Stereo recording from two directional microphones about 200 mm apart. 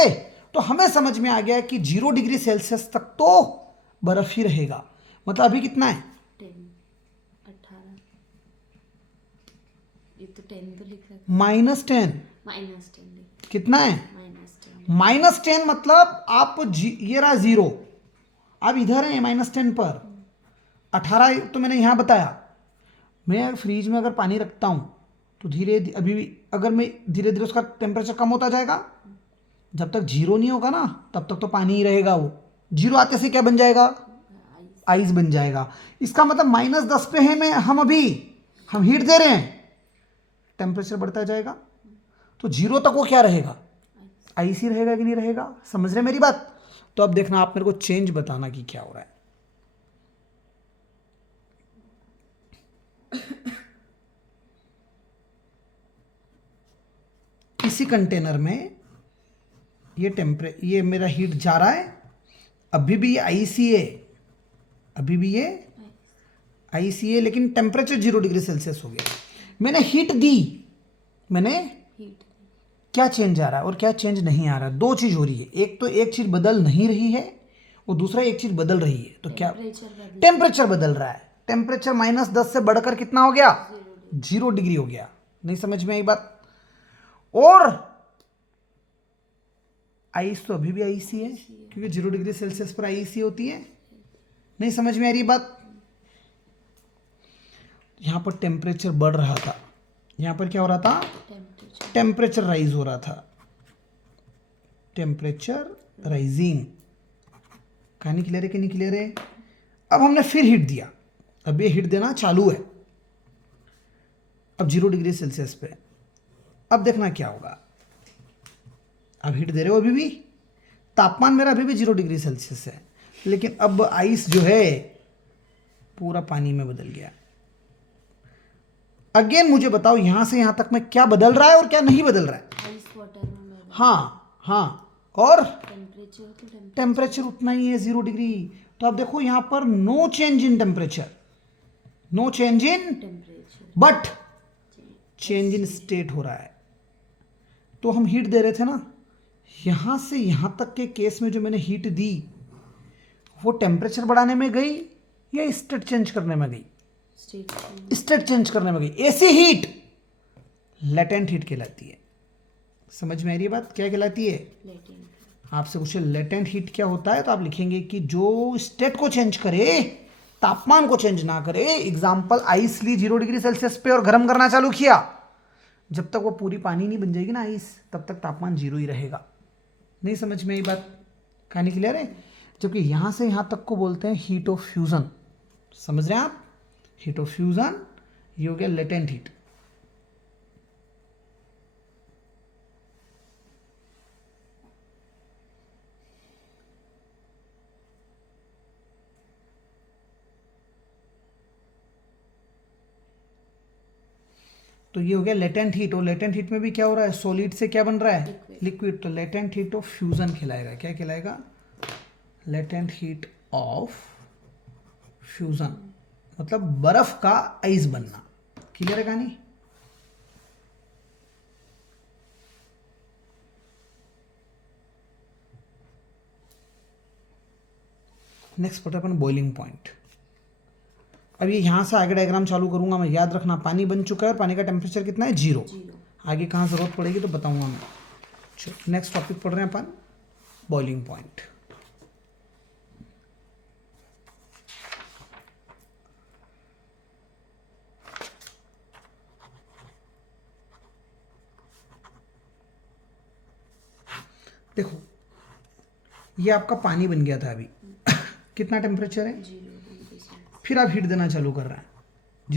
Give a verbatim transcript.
तो हमें समझ में आ गया कि जीरो डिग्री सेल्सियस तक तो बर्फ ही रहेगा। मतलब अभी कितना है अठारह, ये तो टेन तो लिख रहा है, माइनस टेन माइनस टेन कितना है माइनस टेन माइनस टेन मतलब आप ये रहा जीरो, आप इधर हैं माइनस टेन पर। अठारह तो मैंने यहाँ बताया, मैं फ्रीज में अगर पानी रखता हूँ तो धीरे अभी भी अगर मैं धीरे धीरे उसका टेम्परेचर कम होता जाएगा, जब तक जीरो नहीं होगा ना तब तक तो पानी ही रहेगा। वो जीरो आते से क्या बन जाएगा, आइस बन जाएगा। इसका मतलब माइनस दस पे है मैं हम अभी हम हीट दे रहे हैं, टेम्परेचर बढ़ता जाएगा तो जीरो तक वो क्या रहेगा, आइस ही रहेगा कि नहीं रहेगा। समझ रहे मेरी बात। तो अब देखना, आप मेरे को चेंज बताना कि क्या हो रहा है। इसी कंटेनर में ये टेम्परे ये मेरा हीट जा रहा है, अभी भी ये आइस ही है, अभी भी ये आइस ही है, लेकिन टेम्परेचर जीरो डिग्री सेल्सियस हो गया। मैंने हीट दी, मैंने हीट क्या चेंज आ रहा है और क्या चेंज नहीं आ रहा है, दो चीज़ हो रही है। एक तो एक चीज़ बदल नहीं रही है और दूसरा एक चीज़ बदल रही है। तो क्या टेम्परेचर बदल रहा है। टेम्परेचर माइनस दस से बढ़कर कितना हो गया, जीरो डिग्री हो गया। नहीं समझ में आई बात। और आइस तो अभी भी आइस ही है क्योंकि जीरो डिग्री सेल्सियस पर आइस ही होती है। नहीं समझ में आ रही बात। यहां पर टेम्परेचर बढ़ रहा था, यहां पर क्या हो रहा था, टेम्परेचर राइज हो रहा था, टेम्परेचर राइजिंग। कहानी क्लियर है कि नहीं क्लियर है। अब हमने फिर हीट दिया, अब ये हीट देना चालू है, अब जीरो डिग्री सेल्सियस पे। अब देखना क्या होगा, अब हीट दे रहे हो, अभी भी तापमान मेरा अभी भी जीरो डिग्री सेल्सियस है, लेकिन अब आइस जो है पूरा पानी में बदल गया। अगेन मुझे बताओ यहां से यहां तक में क्या बदल रहा है और क्या नहीं बदल रहा है। आइस वाटर में बदल। हाँ हाँ, और टेम्परेचर तो टेम्परेचर उतना ही है, जीरो डिग्री। तो अब देखो यहां पर no change in temperature, no change in temperature, but change in state हो रहा है। तो हम हीट दे रहे थे ना, यहां से यहां तक के केस में जो मैंने हीट दी वो टेम्परेचर बढ़ाने में गई या स्टेट चेंज करने में गई, स्टेट चेंज करने में गई। ऐसी हीट लेटेंट हीट कहलाती है। समझ में आ रही है बात, क्या कहलाती है। आपसे पूछे लेटेंट हीट क्या होता है तो आप लिखेंगे कि जो स्टेट को चेंज करे, तापमान को चेंज ना करे। एग्जाम्पल, आइस ली जीरो डिग्री सेल्सियस पे और गर्म करना चालू किया, जब तक वो पूरी पानी नहीं बन जाएगी ना आइस, तब तक तापमान जीरो ही रहेगा। नहीं समझ में आई बात, कहानी क्लियर है। जबकि यहां से यहां तक को बोलते हैं हीट ऑफ फ्यूजन। समझ रहे हैं आप, हीट ऑफ फ्यूजन, ये हो गया लेटेंट हीट। तो ये हो गया लेटेंट हीट। और लेटेंट हीट में भी क्या हो रहा है, सॉलिड से क्या बन रहा है, लिक्विड। तो लेटेंट हीट ऑफ फ्यूजन कहलाएगा। क्या कहलाएगा, लेटेंट हीट ऑफ फ्यूजन, मतलब बर्फ का आइस बनना। क्लियर है कहानी। नेक्स्ट पढ़ते अपन बॉइलिंग पॉइंट। अब ये यहां से आगे डायग्राम चालू करूंगा मैं। याद रखना, पानी बन चुका है और पानी का टेम्परेचर कितना है, जीरो। आगे कहां जरूरत पड़ेगी तो बताऊंगा मैं। चलो नेक्स्ट टॉपिक पढ़ रहे हैं अपन, बॉइलिंग पॉइंट। देखो ये आपका पानी बन गया था अभी कितना टेम्परेचर है, फिर आप हीट देना चालू कर रहे हैं।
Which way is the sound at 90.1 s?
10° left (ahead or behind).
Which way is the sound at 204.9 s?
35° left (ahead or behind).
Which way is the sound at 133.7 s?
25° left (ahead or behind).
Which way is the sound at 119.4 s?
40° left (ahead or behind).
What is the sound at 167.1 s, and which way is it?
A woman's voice, 35° left (ahead or behind).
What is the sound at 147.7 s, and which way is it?
Speech, 35° left (ahead or behind).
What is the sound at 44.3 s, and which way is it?
Speech, 15° left (ahead or behind).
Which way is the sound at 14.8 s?
30° left (ahead or behind).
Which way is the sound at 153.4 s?
30° left (ahead or behind).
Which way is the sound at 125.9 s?
40° left (ahead or behind).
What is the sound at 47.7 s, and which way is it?
Speech, 45° left (ahead or behind).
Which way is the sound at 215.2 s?
45° left (ahead or behind).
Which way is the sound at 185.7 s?
30° left (ahead or behind).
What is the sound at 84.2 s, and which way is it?
Speech, 20° left (ahead or behind).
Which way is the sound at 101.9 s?
35° left (ahead or behind).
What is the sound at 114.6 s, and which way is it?
Speech, 40° left (ahead or behind).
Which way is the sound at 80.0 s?
25° left (ahead or behind).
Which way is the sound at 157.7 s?
20° left (ahead or behind).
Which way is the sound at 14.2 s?
25° right (ahead or behind).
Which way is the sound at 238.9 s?
45° left (ahead or behind).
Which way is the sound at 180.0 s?
50° left (ahead or behind).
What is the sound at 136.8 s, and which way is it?
A man's voice, 30° left (ahead or behind).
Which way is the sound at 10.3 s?
25° right (ahead or behind).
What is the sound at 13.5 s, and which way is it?
A man's voice, 25° left (ahead or behind).